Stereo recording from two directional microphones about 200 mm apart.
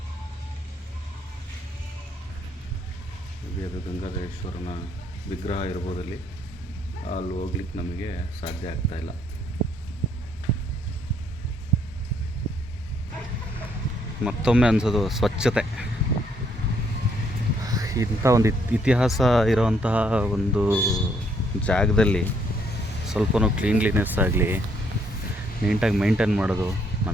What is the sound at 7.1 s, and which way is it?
Speech, 30° left (ahead or behind).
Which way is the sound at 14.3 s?
5° right (ahead or behind).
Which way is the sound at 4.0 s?
30° left (ahead or behind).